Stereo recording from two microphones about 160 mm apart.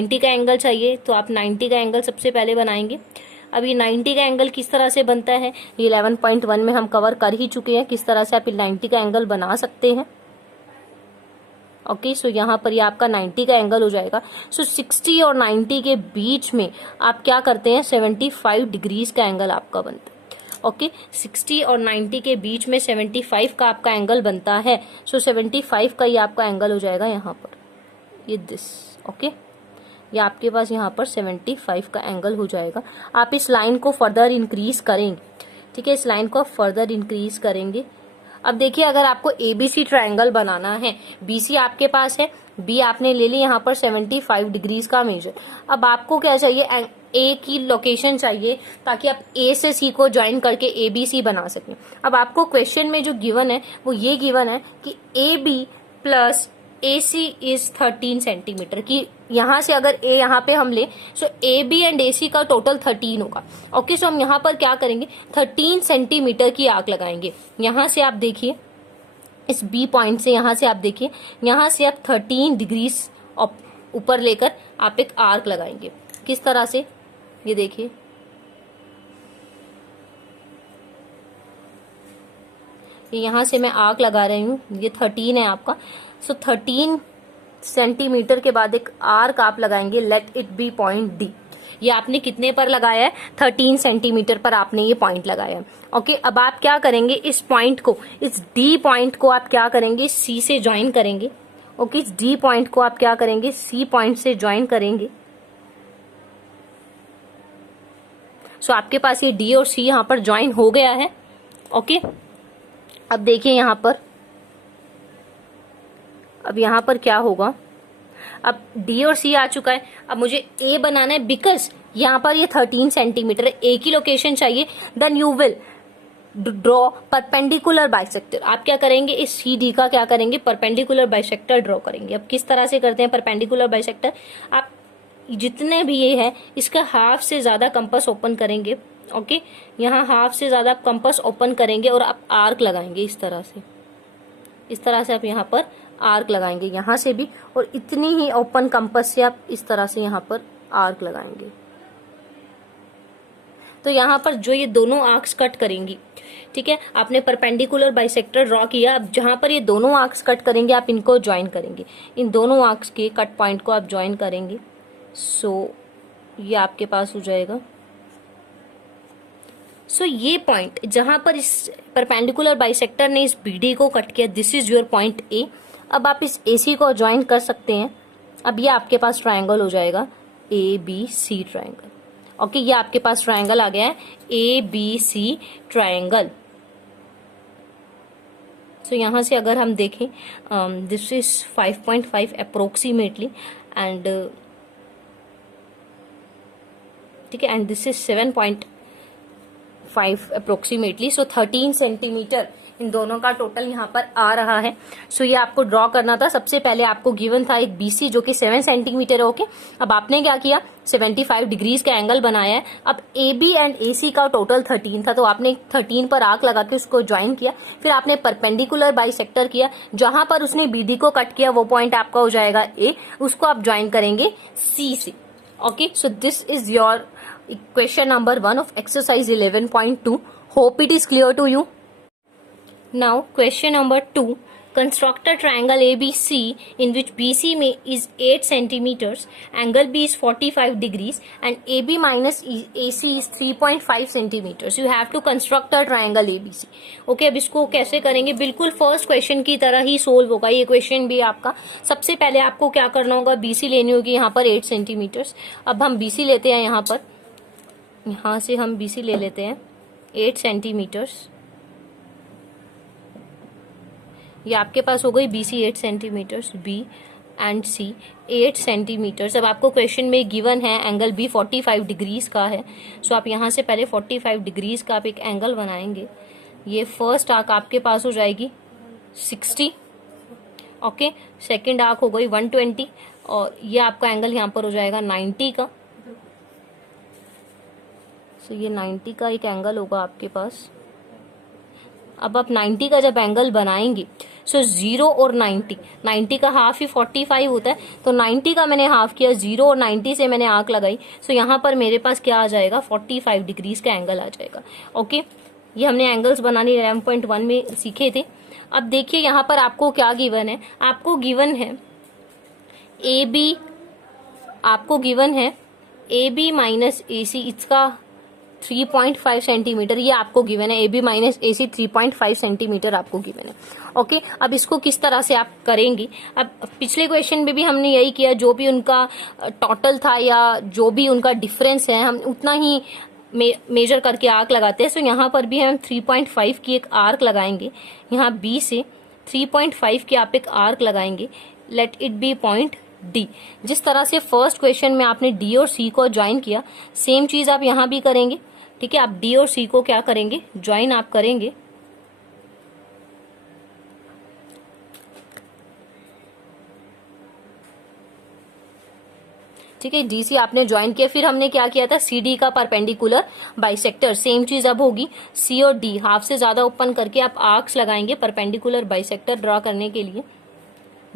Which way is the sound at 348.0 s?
30° left (ahead or behind).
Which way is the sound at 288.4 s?
30° left (ahead or behind).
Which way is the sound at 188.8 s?
35° left (ahead or behind).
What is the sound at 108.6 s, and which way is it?
A woman's voice, 10° left (ahead or behind).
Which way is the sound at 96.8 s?
Centre (ahead or behind).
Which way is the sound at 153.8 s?
20° left (ahead or behind).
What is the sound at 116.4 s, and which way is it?
A woman's voice, 10° left (ahead or behind).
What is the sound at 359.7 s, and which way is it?
A woman's voice, 30° left (ahead or behind).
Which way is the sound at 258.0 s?
30° left (ahead or behind).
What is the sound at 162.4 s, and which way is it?
A woman's voice, 30° left (ahead or behind).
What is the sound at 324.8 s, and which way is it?
A woman's voice, 25° left (ahead or behind).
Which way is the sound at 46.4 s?
20° left (ahead or behind).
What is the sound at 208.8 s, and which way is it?
A woman's voice, 20° left (ahead or behind).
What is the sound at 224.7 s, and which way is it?
A woman's voice, 35° left (ahead or behind).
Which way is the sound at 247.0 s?
35° left (ahead or behind).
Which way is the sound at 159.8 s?
20° left (ahead or behind).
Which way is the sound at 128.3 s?
30° left (ahead or behind).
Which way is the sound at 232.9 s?
30° left (ahead or behind).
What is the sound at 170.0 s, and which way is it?
A woman's voice, 40° left (ahead or behind).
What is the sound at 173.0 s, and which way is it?
A woman's voice, 55° left (ahead or behind).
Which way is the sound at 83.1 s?
25° left (ahead or behind).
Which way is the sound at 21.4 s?
55° left (ahead or behind).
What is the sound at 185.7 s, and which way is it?
A woman's voice, 35° left (ahead or behind).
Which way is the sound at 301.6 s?
40° left (ahead or behind).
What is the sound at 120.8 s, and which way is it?
A woman's voice, 30° left (ahead or behind).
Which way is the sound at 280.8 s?
35° left (ahead or behind).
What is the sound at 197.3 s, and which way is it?
A woman's voice, 40° left (ahead or behind).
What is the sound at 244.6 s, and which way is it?
A woman's voice, 35° left (ahead or behind).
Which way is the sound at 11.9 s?
25° left (ahead or behind).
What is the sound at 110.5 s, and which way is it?
A woman's voice, 30° left (ahead or behind).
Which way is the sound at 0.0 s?
45° left (ahead or behind).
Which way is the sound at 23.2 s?
40° left (ahead or behind).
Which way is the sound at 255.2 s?
30° left (ahead or behind).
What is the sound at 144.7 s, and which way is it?
A woman's voice, 40° left (ahead or behind).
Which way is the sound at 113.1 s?
10° left (ahead or behind).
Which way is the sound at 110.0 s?
10° left (ahead or behind).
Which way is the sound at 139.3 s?
45° left (ahead or behind).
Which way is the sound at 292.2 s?
35° left (ahead or behind).